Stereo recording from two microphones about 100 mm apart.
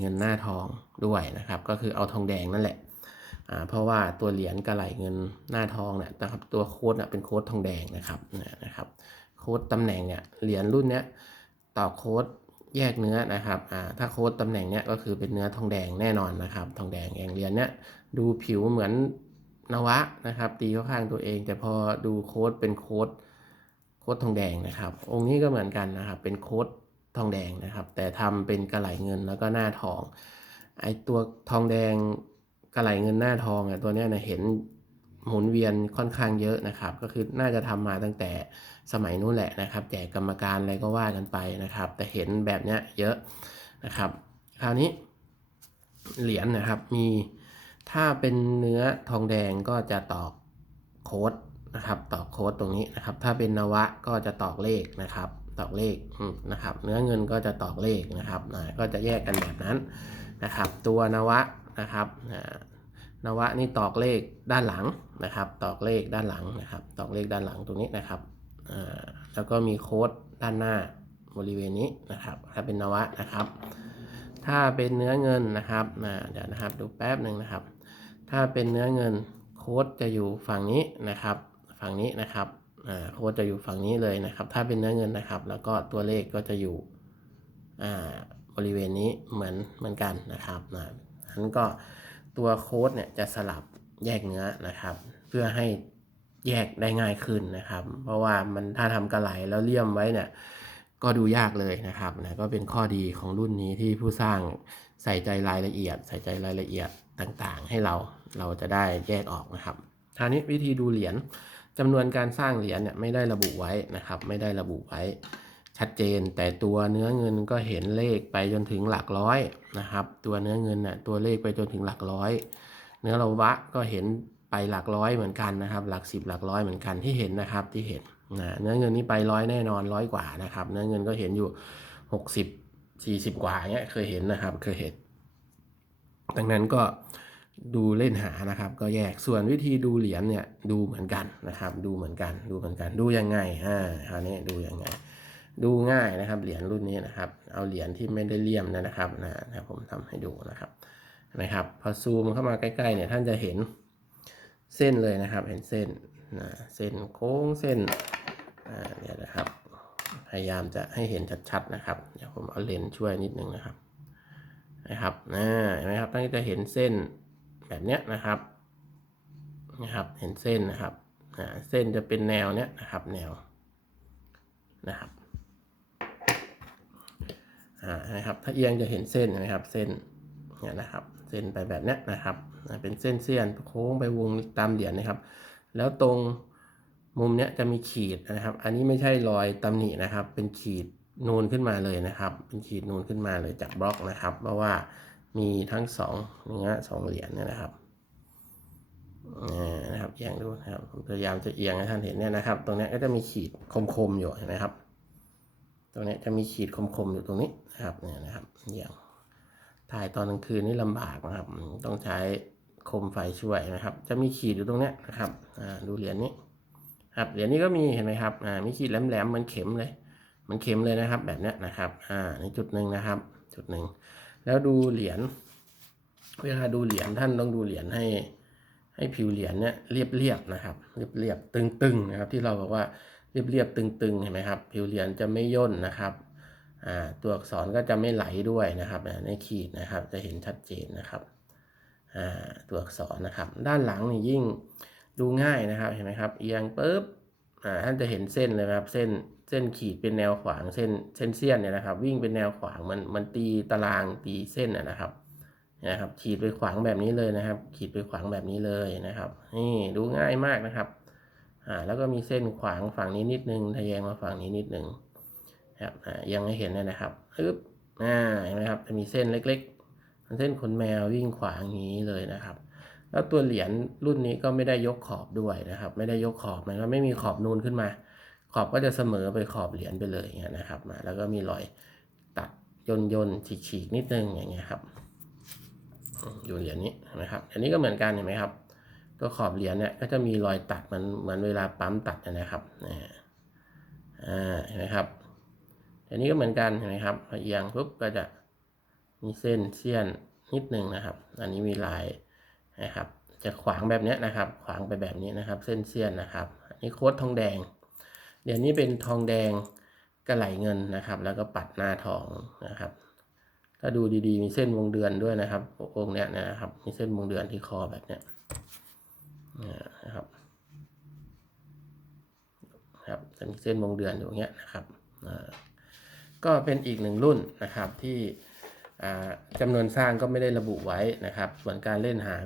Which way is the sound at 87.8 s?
40° right (ahead or behind).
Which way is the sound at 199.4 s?
30° right (ahead or behind).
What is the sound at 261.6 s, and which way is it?
Speech, 10° right (ahead or behind).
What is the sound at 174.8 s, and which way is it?
Speech, 20° right (ahead or behind).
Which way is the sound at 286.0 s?
10° right (ahead or behind).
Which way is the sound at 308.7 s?
10° right (ahead or behind).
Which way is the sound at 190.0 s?
30° right (ahead or behind).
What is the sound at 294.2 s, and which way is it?
Speech, 10° right (ahead or behind).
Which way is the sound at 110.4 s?
25° right (ahead or behind).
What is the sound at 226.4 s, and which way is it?
Speech, 15° right (ahead or behind).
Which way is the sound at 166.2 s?
15° right (ahead or behind).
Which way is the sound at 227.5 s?
30° right (ahead or behind).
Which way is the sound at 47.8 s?
35° right (ahead or behind).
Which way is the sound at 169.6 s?
15° right (ahead or behind).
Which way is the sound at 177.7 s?
30° right (ahead or behind).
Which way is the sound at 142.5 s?
20° right (ahead or behind).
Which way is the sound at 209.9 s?
20° right (ahead or behind).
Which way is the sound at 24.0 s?
40° right (ahead or behind).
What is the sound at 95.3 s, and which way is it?
Speech, 20° right (ahead or behind).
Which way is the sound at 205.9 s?
40° right (ahead or behind).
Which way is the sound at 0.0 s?
25° right (ahead or behind).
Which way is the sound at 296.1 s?
15° right (ahead or behind).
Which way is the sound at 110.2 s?
10° right (ahead or behind).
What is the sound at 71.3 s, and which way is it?
Speech, 45° right (ahead or behind).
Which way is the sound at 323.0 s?
10° right (ahead or behind).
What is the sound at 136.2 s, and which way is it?
Speech, 25° right (ahead or behind).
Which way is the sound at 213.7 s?
20° right (ahead or behind).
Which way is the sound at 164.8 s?
15° right (ahead or behind).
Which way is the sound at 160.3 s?
25° right (ahead or behind).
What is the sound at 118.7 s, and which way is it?
Speech, 20° right (ahead or behind).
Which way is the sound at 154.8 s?
35° right (ahead or behind).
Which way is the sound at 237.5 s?
10° right (ahead or behind).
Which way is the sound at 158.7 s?
30° right (ahead or behind).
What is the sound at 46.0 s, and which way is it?
Speech, 35° right (ahead or behind).